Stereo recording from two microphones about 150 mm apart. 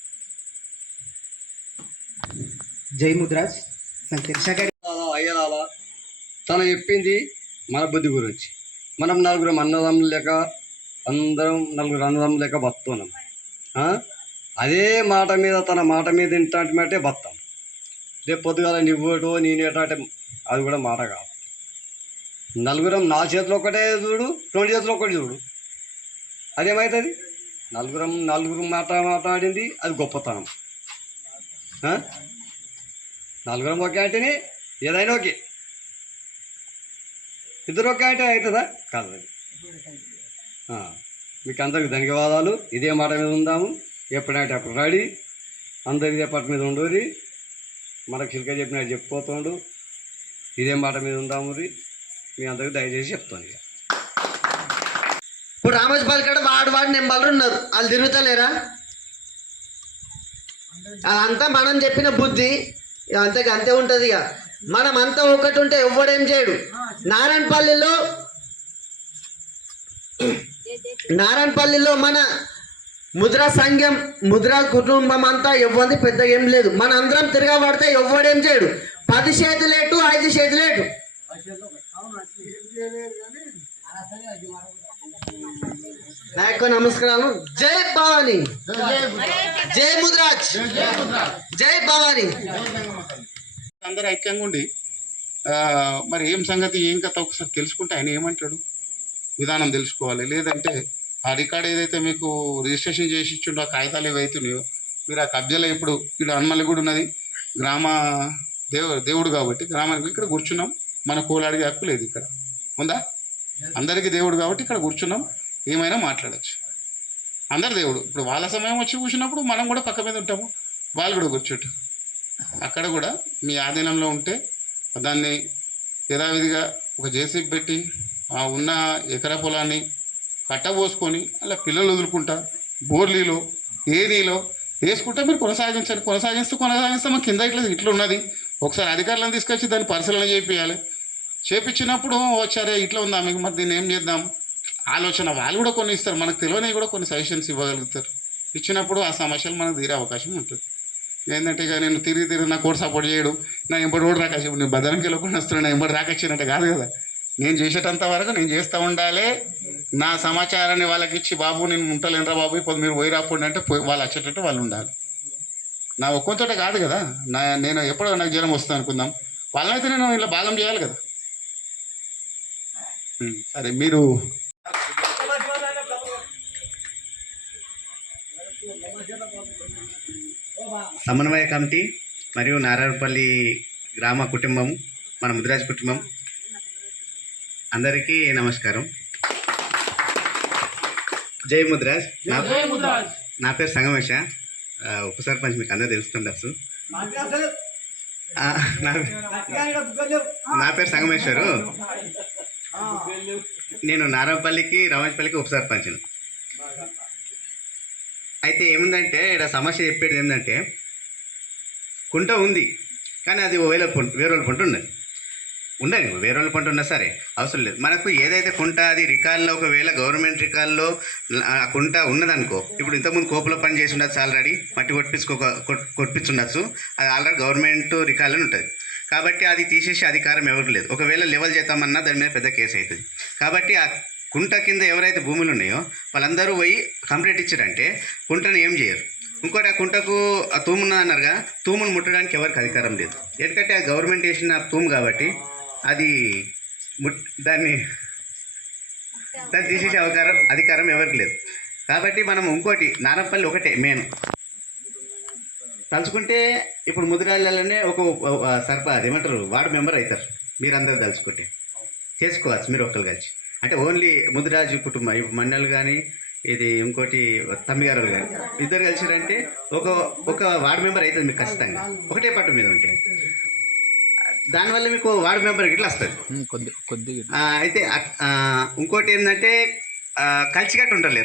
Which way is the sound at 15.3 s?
Centre (ahead or behind).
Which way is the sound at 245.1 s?
15° right (ahead or behind).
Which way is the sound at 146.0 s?
30° left (ahead or behind).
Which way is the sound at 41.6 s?
20° left (ahead or behind).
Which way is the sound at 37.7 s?
20° left (ahead or behind).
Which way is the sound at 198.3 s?
10° right (ahead or behind).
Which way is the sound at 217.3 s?
15° left (ahead or behind).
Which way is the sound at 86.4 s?
30° left (ahead or behind).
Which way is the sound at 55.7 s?
30° left (ahead or behind).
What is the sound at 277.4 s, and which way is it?
Speech, 5° right (ahead or behind).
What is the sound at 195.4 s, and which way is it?
Speech, 5° right (ahead or behind).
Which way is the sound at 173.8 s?
20° left (ahead or behind).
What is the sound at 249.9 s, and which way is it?
A man's voice, 50° left (ahead or behind).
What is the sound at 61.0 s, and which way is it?
A man's voice, 30° left (ahead or behind).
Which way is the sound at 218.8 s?
65° left (ahead or behind).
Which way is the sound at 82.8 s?
15° left (ahead or behind).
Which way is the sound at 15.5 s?
25° left (ahead or behind).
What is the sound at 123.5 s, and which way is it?
Speech, centre (ahead or behind).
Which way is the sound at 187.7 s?
Centre (ahead or behind).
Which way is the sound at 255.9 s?
35° left (ahead or behind).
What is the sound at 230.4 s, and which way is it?
A man's voice, 70° left (ahead or behind).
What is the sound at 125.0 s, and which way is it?
Speech, centre (ahead or behind).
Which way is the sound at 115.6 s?
Centre (ahead or behind).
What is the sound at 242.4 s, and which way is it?
Speech, 35° left (ahead or behind).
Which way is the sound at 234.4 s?
65° left (ahead or behind).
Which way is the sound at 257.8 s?
30° left (ahead or behind).